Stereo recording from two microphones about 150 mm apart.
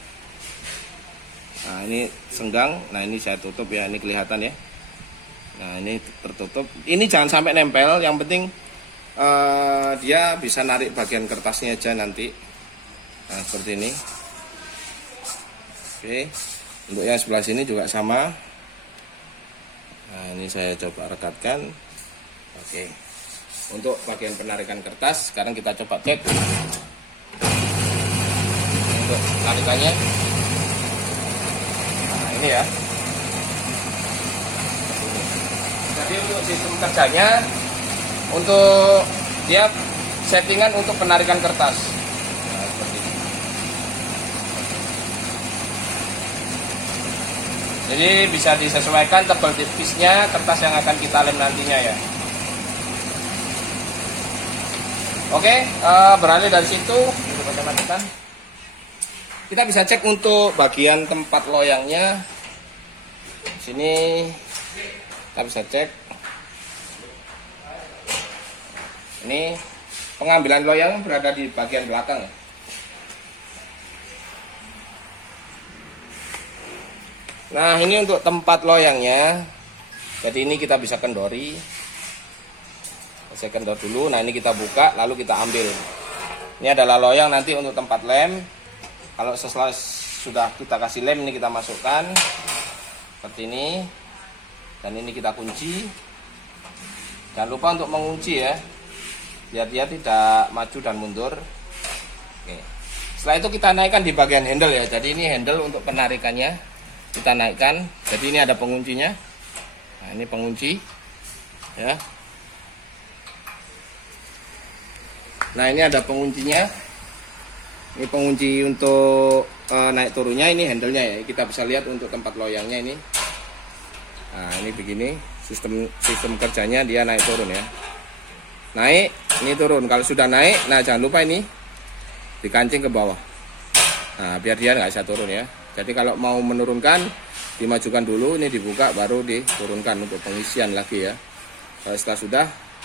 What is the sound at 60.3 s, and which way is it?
Speech, 45° right (ahead or behind).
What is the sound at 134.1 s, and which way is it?
Speech, 90° right.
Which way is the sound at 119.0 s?
75° right (ahead or behind).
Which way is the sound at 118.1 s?
65° right (ahead or behind).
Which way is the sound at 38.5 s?
35° right (ahead or behind).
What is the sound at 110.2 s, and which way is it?
Speech, 80° right.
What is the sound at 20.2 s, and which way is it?
Speech, 55° right (ahead or behind).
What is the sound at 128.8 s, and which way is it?
Speech, 90° right.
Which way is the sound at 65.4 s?
90° right.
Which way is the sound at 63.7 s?
90° right.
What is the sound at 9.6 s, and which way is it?
A man's voice, 90° right.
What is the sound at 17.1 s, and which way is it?
A man's voice, 90° right.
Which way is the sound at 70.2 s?
90° right.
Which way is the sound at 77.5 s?
50° right (ahead or behind).